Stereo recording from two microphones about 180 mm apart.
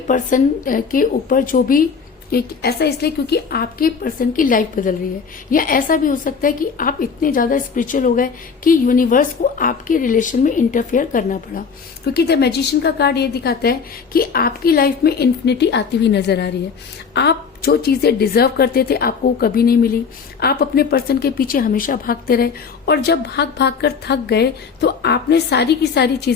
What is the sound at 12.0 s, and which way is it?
A woman's voice, 65° left (ahead or behind).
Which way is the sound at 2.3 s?
60° left (ahead or behind).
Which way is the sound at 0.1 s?
45° left (ahead or behind).